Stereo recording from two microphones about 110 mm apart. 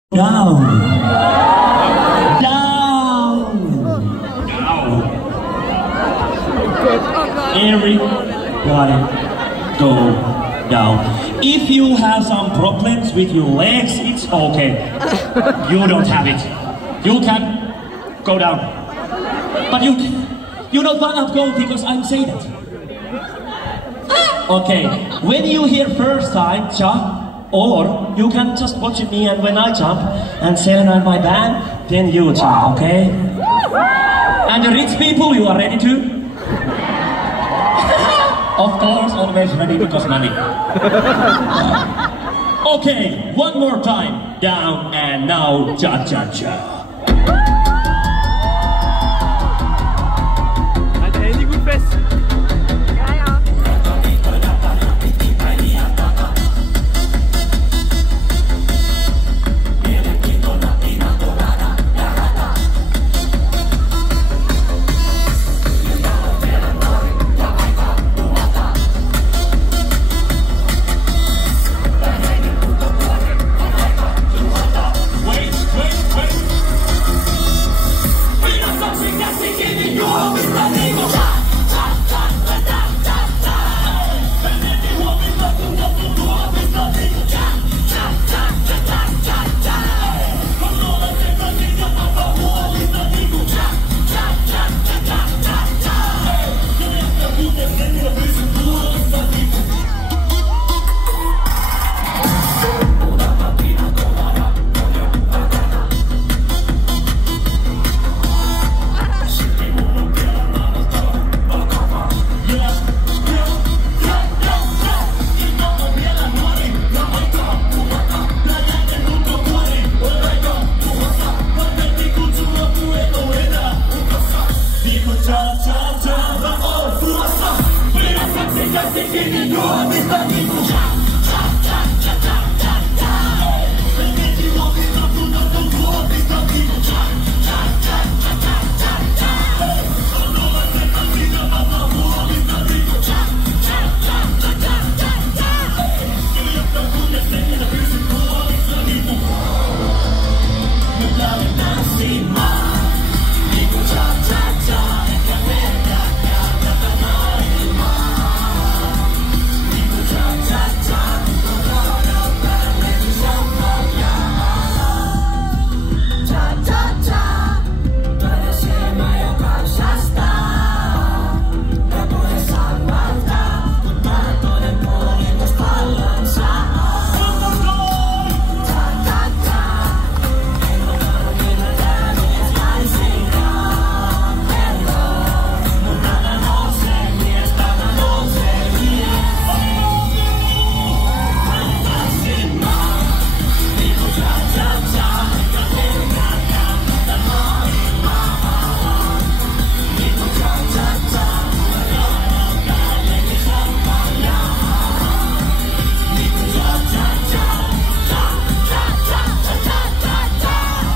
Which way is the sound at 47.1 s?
50° right (ahead or behind).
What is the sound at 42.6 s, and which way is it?
A man's voice, 55° right (ahead or behind).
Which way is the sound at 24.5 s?
50° right (ahead or behind).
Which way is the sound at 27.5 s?
55° right (ahead or behind).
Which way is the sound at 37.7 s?
65° right (ahead or behind).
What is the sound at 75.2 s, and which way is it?
Music, 60° right (ahead or behind).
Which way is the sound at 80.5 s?
70° right (ahead or behind).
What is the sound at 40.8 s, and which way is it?
Snicker, 5° right (ahead or behind).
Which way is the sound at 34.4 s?
50° right (ahead or behind).